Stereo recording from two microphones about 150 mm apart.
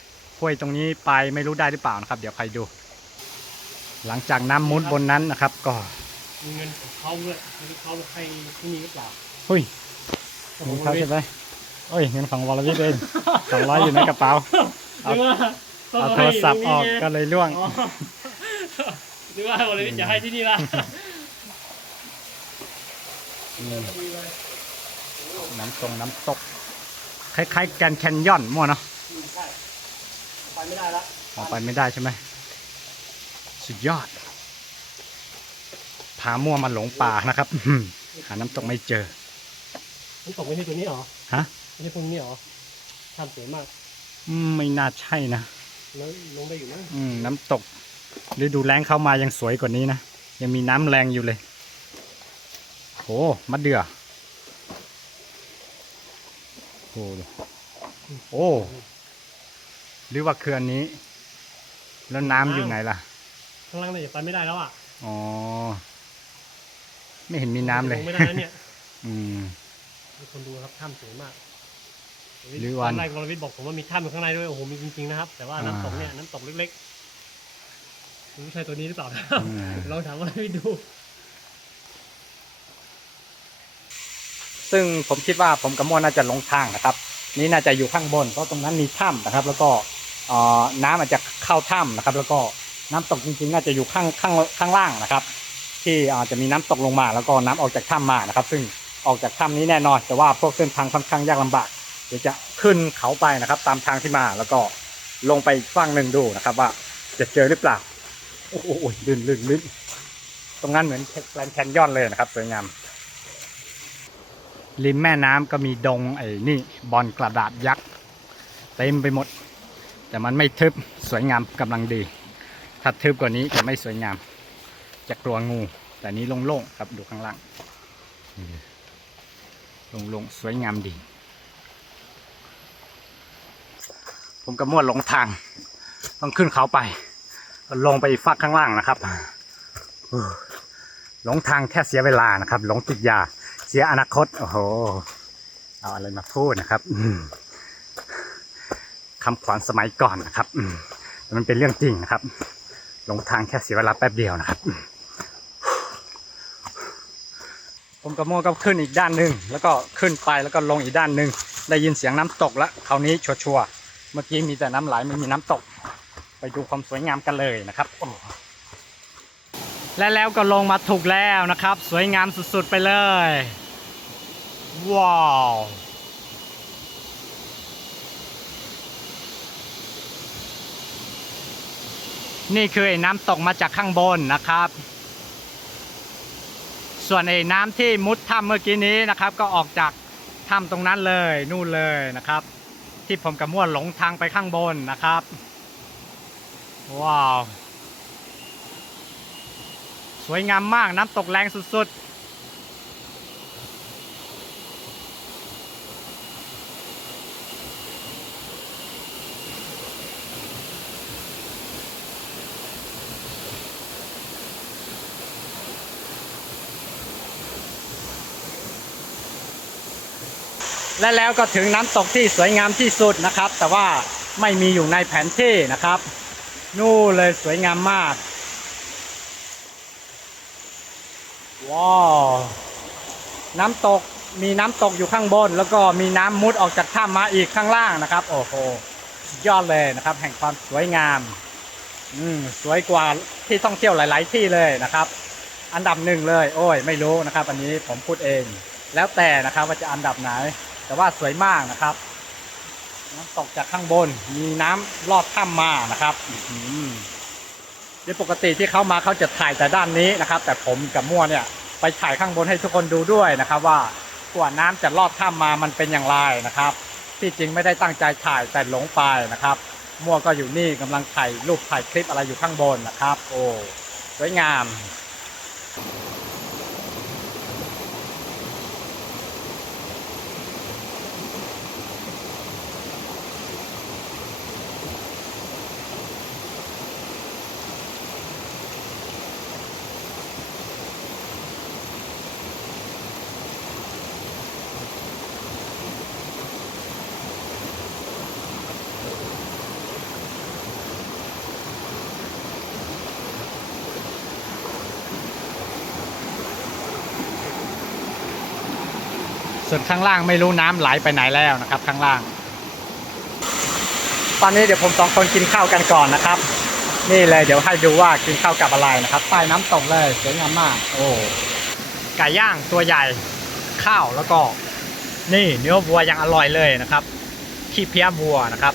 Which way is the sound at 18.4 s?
Centre (ahead or behind).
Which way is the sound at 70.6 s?
10° right (ahead or behind).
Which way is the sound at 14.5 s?
Centre (ahead or behind).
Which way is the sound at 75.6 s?
Centre (ahead or behind).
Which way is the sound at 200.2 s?
5° right (ahead or behind).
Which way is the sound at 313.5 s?
Centre (ahead or behind).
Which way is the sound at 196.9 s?
Centre (ahead or behind).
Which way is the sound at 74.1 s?
40° right (ahead or behind).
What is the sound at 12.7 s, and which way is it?
Speech, centre (ahead or behind).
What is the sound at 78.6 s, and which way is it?
Speech, centre (ahead or behind).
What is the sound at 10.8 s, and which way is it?
Speech, 10° right (ahead or behind).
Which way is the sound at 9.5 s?
35° right (ahead or behind).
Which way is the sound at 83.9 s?
Centre (ahead or behind).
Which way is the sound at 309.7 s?
Centre (ahead or behind).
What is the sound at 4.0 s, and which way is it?
Speech, centre (ahead or behind).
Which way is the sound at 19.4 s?
Centre (ahead or behind).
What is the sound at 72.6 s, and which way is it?
Speech, centre (ahead or behind).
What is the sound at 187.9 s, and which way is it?
Speech, centre (ahead or behind).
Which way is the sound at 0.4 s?
5° right (ahead or behind).